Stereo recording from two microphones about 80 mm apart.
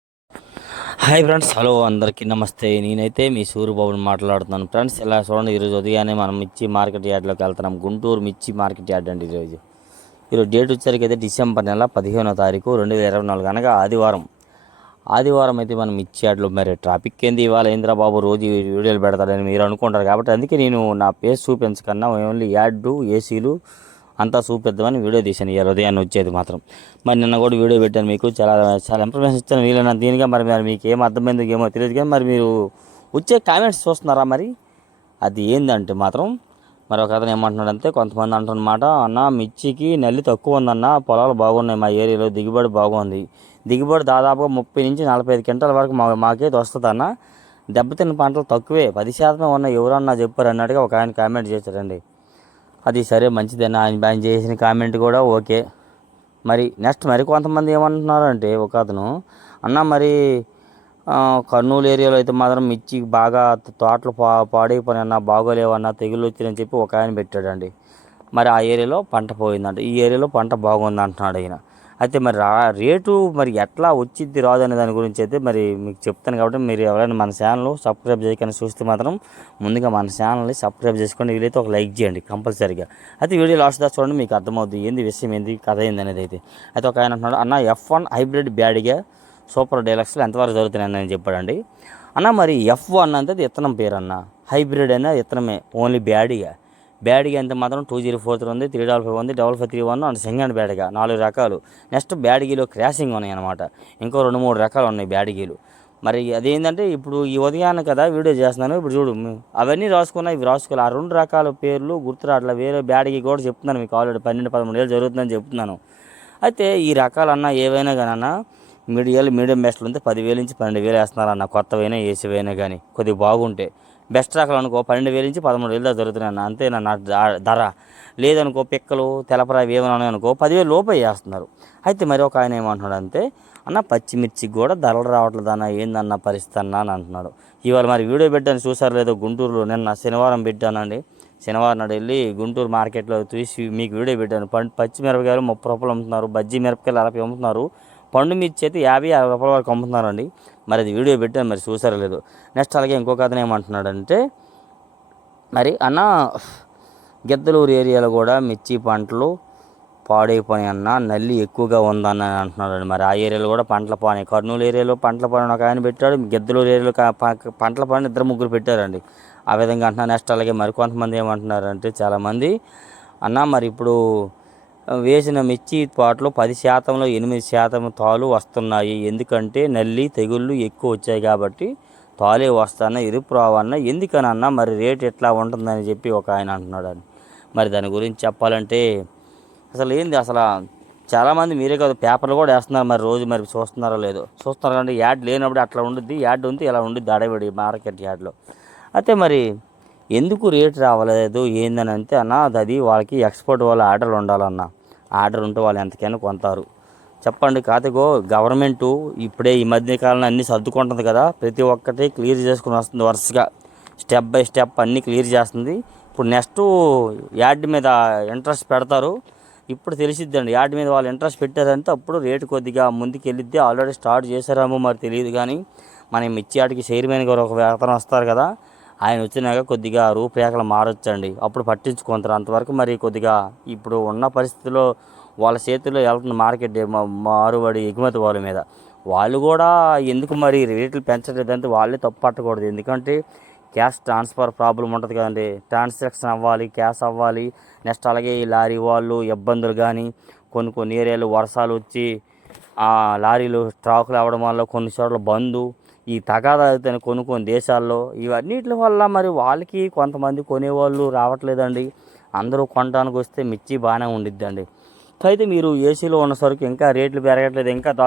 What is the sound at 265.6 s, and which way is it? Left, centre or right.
Speech, right.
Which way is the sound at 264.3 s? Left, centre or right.
Centre.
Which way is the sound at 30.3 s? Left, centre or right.
Right.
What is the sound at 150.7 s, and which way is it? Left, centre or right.
Speech, centre.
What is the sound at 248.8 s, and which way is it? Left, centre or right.
Speech, centre.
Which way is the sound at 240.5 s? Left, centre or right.
Right.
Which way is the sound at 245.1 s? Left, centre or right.
Right.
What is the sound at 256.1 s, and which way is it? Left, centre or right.
Speech, right.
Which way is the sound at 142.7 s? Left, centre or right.
Centre.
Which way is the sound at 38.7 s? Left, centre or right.
Right.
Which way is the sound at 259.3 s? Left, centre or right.
Centre.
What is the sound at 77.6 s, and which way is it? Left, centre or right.
Speech, centre.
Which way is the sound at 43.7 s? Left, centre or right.
Right.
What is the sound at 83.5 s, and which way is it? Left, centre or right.
Speech, right.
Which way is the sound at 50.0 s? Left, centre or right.
Centre.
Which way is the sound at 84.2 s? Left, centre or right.
Right.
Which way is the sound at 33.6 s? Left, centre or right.
Right.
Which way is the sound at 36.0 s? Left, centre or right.
Right.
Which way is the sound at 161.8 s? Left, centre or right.
Centre.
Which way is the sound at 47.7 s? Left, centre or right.
Right.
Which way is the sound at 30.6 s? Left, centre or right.
Right.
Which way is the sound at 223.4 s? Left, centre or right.
Centre.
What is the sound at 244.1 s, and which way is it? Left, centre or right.
Speech, right.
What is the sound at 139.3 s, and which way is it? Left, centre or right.
Speech, right.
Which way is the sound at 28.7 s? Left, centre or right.
Right.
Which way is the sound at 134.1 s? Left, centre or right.
Right.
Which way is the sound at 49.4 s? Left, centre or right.
Right.